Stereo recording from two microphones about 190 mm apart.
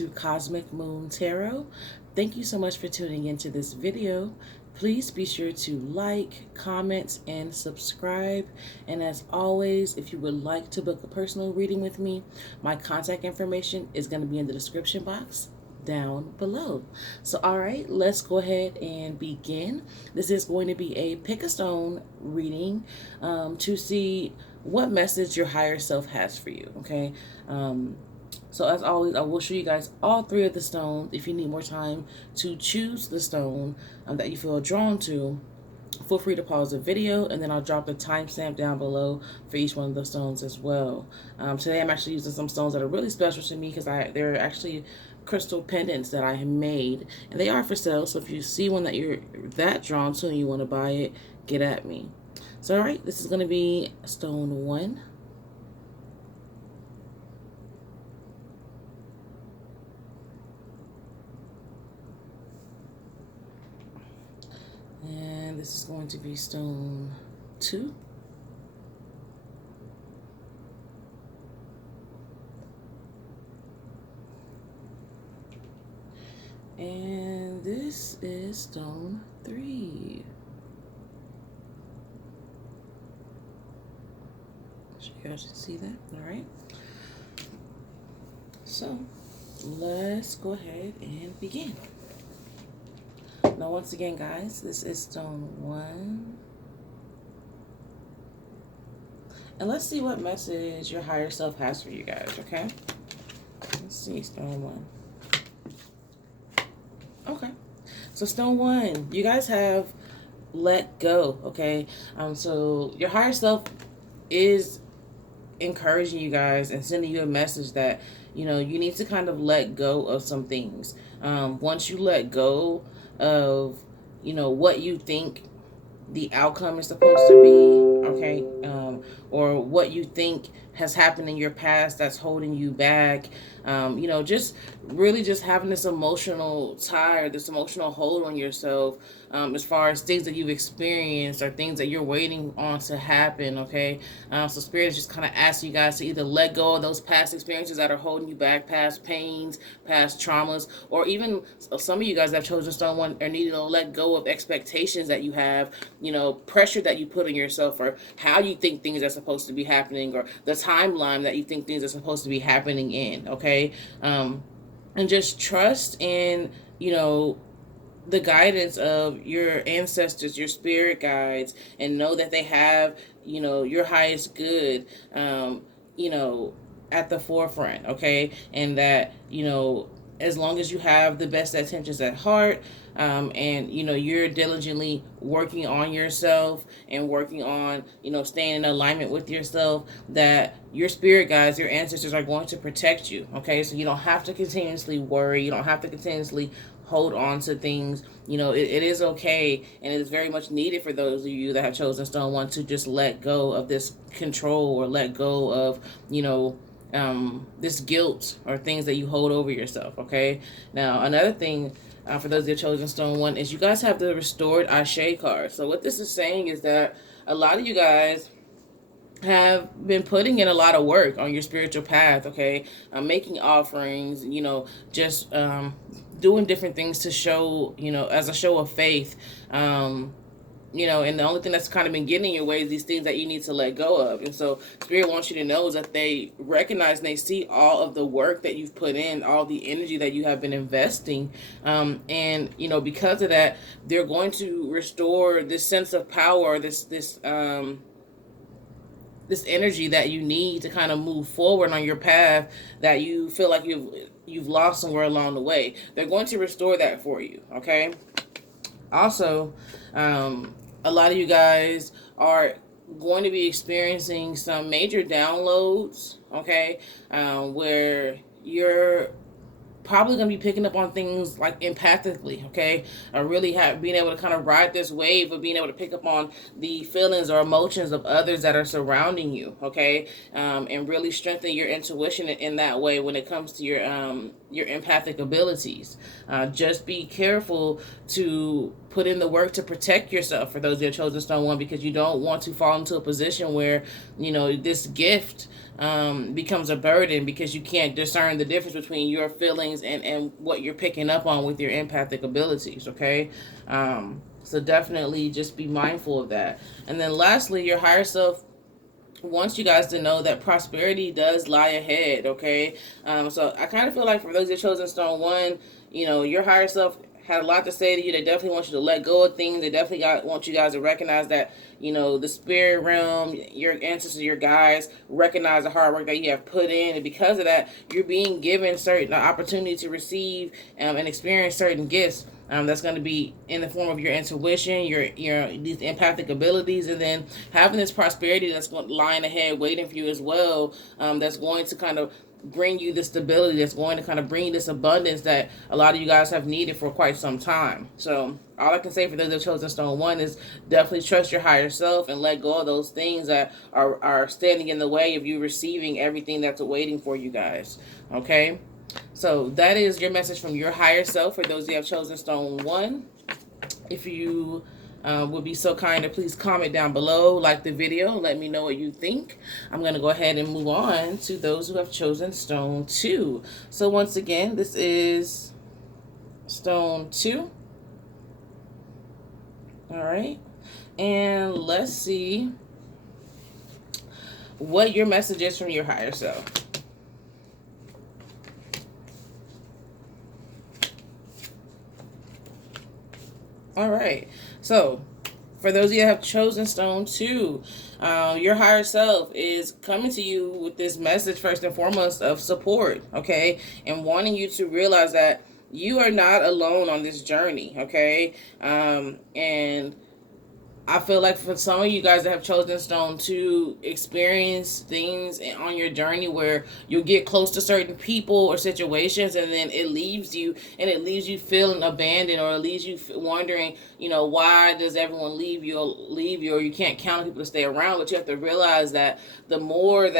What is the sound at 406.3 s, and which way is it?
Speech, 40° right (ahead or behind).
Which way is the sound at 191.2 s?
35° right (ahead or behind).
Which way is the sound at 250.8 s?
30° right (ahead or behind).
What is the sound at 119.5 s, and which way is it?
Speech, 35° right (ahead or behind).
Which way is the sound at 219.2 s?
35° right (ahead or behind).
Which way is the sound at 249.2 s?
35° right (ahead or behind).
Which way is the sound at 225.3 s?
35° right (ahead or behind).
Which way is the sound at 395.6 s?
35° right (ahead or behind).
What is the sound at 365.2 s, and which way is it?
Speech, 35° right (ahead or behind).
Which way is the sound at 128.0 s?
35° right (ahead or behind).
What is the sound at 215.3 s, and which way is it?
Speech, 35° right (ahead or behind).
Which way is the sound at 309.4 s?
30° right (ahead or behind).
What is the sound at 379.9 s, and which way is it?
Speech, 35° right (ahead or behind).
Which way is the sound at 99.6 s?
25° right (ahead or behind).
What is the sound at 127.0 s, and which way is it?
Speech, 55° left (ahead or behind).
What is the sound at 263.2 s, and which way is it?
Speech, 40° right (ahead or behind).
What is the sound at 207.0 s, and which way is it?
Speech, 35° right (ahead or behind).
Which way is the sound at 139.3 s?
35° right (ahead or behind).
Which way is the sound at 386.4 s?
20° right (ahead or behind).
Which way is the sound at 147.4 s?
40° right (ahead or behind).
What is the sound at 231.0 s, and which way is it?
Speech, 35° right (ahead or behind).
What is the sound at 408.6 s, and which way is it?
Speech, 40° right (ahead or behind).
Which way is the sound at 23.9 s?
35° right (ahead or behind).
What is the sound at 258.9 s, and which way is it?
Speech, 30° right (ahead or behind).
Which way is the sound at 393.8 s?
35° right (ahead or behind).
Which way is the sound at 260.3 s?
35° right (ahead or behind).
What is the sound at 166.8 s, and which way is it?
Speech, 35° right (ahead or behind).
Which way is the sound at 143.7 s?
40° right (ahead or behind).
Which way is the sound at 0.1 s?
35° right (ahead or behind).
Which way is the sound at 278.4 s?
30° right (ahead or behind).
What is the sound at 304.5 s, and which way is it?
Speech, 30° right (ahead or behind).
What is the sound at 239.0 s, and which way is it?
Speech, 35° right (ahead or behind).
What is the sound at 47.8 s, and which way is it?
Speech, 35° right (ahead or behind).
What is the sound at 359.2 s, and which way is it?
Speech, 30° right (ahead or behind).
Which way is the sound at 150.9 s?
40° right (ahead or behind).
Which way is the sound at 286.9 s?
35° right (ahead or behind).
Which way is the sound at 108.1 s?
35° right (ahead or behind).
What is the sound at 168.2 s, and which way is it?
Speech, 35° right (ahead or behind).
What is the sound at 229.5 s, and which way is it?
Speech, 35° right (ahead or behind).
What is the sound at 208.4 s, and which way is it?
Speech, 35° right (ahead or behind).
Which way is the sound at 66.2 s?
40° right (ahead or behind).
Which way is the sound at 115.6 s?
35° right (ahead or behind).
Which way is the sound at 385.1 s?
30° right (ahead or behind).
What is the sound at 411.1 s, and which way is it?
Speech, 35° right (ahead or behind).